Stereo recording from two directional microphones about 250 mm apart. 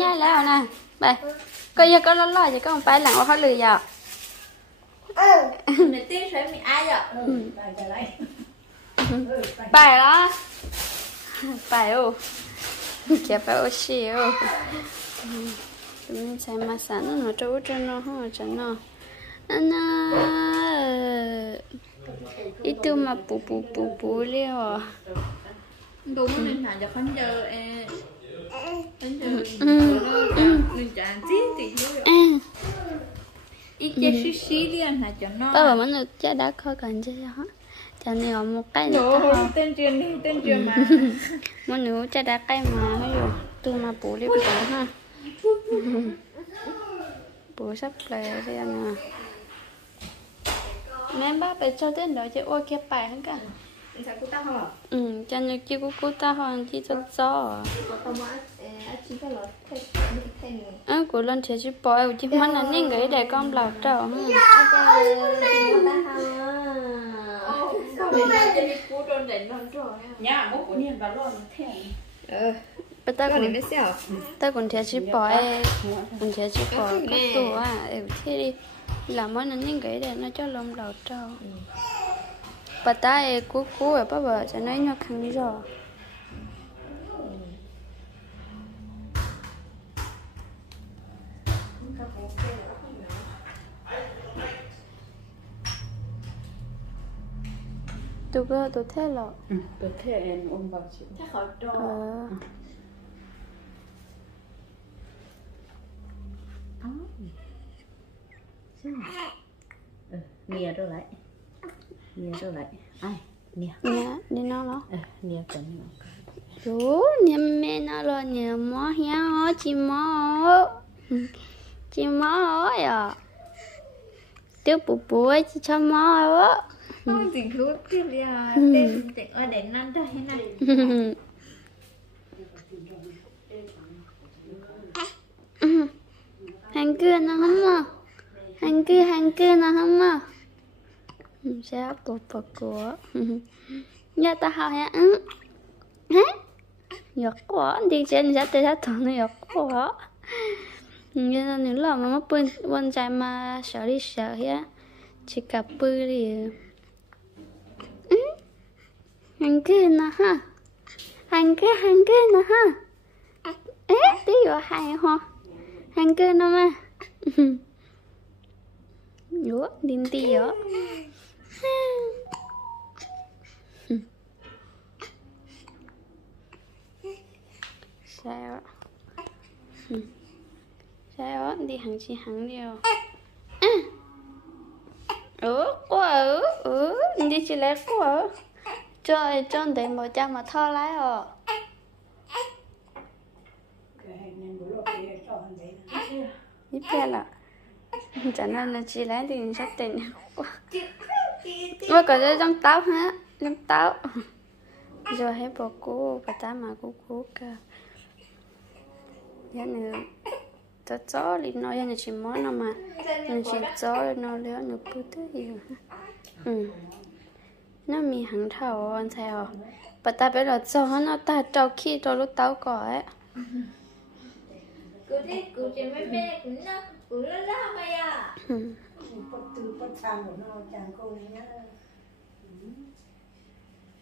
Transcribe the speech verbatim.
ง่ายแล้วนะไปก็ยังก็ร้อนๆจะก็ไปหลังว่าเขาเลยอ่ะmình tiếc sẽ mình ai vậy bài đó bài ô kẹp bài ô xíu mình xài mà sẵn nó trâu cho nó không cho nó anh ít tu mà bù bù bù bù liêu đúng nên là không giờ em giờ mình chán tí tí ít cái xí xí đi anh hả cho nó. Bao giờ mình được cha đã khó cần chứ hả? Cho nên một cái nữa. Tên truyền đi, tên truyền mà. Mình nữa cha đã cái mà ví dụ tôi mà bù đi bù ha. Bù sắp lại đi anh à. Mẹ ba phải cho tên đó chứ ôi kẹp bài hơn cả. Sao cô ta hả? Ừ, cho nên chỉ cô cô ta hả chỉ cho gió. À, cô lên chơi chụp bò, chứ mình là nên nghĩ để con lọt trâu. Bây ta còn ta còn chơi chụp bò, còn chơi chụp bò cái tổ à, em thế đi, làm món nên nghĩ để nó cho lông lọt trâu. Bây ta cô cô ở bao giờ cho nó nó khăn giò. Tụi cơ tụi thế lọ. Ừ, tụi thế em ôm vào chị. Thế khỏi trò. Ờ. Ừ, nìa đâu lại. Nìa đâu lại. Ai? Nìa. Nìa, đi nào đó. Ờ, nìa cần nìa. Chú, nìa mẹ nó lo nìa mó héo, chị mó. Chị mó ơi à. Tiêu bù bù ấy chị cho mó á. Không tình thú tiếp đi à, tên tỉnh ở đến năm đây này. Hành cưa nó không à, hành cưa hành cưa nó không à. Sao bột bột của, nhà ta học hả? Hả? Giọt quá, đi trên giá tê giá thằng nó giọt quá. Như là nếu là mà mất bươn bươn trái mà sợ đi sợ hả? Chỉ cả bư đi. Hành kia nè ha, hành kia hành kia nè ha, ế tí vào hành ho, hành kia nè mà, dúa đinh tí dúa, sao, sao đi hàng chi hàng điều, ừ quá ừ ừ đi chỉ lấy quá. Trời, trôn để một trăm mà thò lái rồi. Ít kia là chẳng nên là chỉ lấy thì sắp tiền quá. Mà có cái trong táo hả? Trong táo. Rồi hết bộ cũ và ta mà cũ cũ cả. Dạ nữa. Ta chó đi nói là chỉ món nào mà. Nên chỉ chó nó léo nó cứ tới hiểu. Ừ. Nó mi hàng thầu anh theo, bà ta bây giờ cho nó ta trâu khi cho lúc tao có ấy. Cứ thế cứ chỉ mấy bé cũng nó cũng nó ra vậy à. Từ bắt sang của nó chẳng có nhá.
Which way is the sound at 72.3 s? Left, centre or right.
Left.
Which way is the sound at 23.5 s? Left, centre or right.
Centre.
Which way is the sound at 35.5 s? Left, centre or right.
Centre.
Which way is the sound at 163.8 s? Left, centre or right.
Centre.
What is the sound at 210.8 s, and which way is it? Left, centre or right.
A woman's voice, centre.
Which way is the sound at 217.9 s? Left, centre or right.
Centre.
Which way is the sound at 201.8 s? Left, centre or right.
Centre.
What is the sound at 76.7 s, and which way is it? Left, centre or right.
Speech, left.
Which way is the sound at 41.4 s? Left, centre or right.
Centre.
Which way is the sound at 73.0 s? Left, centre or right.
Centre.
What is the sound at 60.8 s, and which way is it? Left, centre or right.
A woman's voice, centre.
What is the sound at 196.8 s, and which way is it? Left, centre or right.
A woman's voice, centre.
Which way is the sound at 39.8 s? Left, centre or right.
Left.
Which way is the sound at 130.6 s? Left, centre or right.
Centre.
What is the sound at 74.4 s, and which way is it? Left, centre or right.
A woman's voice, centre.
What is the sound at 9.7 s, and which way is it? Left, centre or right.
A woman's voice, left.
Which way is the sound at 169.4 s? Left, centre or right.
Centre.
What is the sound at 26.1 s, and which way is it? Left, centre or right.
A woman's voice, left.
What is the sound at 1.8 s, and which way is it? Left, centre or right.
Wail, centre.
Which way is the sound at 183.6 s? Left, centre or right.
Centre.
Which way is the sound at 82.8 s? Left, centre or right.
Centre.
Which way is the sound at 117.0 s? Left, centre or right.
Centre.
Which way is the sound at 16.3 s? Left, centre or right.
Centre.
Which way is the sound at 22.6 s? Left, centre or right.
Centre.